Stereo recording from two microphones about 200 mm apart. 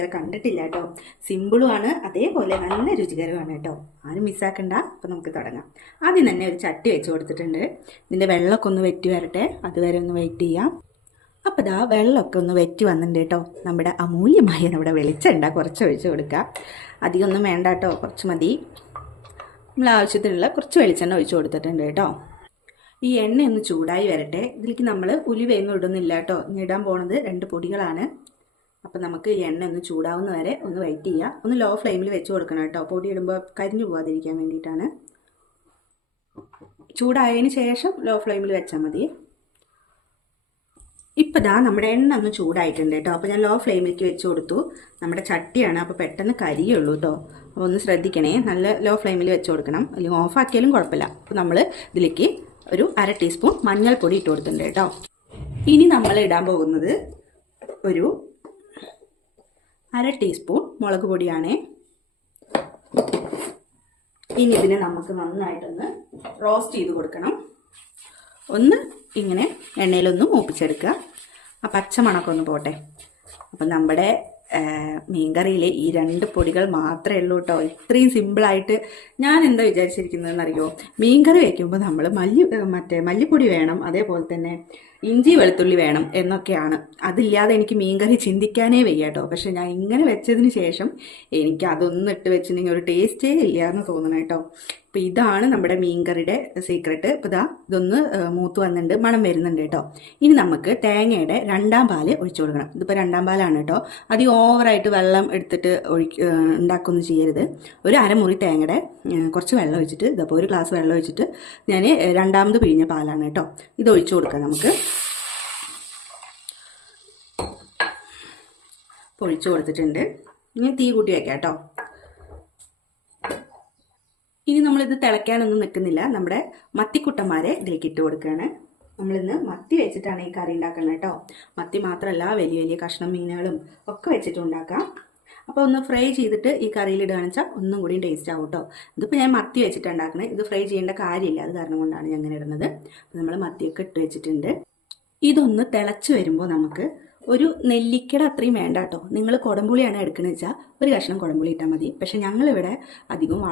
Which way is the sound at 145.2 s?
45° left (ahead or behind).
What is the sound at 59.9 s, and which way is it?
Speech, 55° left (ahead or behind).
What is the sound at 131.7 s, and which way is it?
A woman's voice, 60° left (ahead or behind).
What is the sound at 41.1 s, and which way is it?
Speech, 55° left (ahead or behind).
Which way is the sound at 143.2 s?
50° left (ahead or behind).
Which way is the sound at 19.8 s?
50° left (ahead or behind).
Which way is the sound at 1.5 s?
40° left (ahead or behind).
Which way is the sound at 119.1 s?
60° left (ahead or behind).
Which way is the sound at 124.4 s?
55° left (ahead or behind).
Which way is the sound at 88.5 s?
60° left (ahead or behind).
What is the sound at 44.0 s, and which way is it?
Speech, 60° left (ahead or behind).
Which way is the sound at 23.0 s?
55° left (ahead or behind).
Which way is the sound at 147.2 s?
55° left (ahead or behind).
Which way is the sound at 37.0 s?
50° left (ahead or behind).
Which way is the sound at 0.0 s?
45° left (ahead or behind).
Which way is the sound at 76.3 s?
60° left (ahead or behind).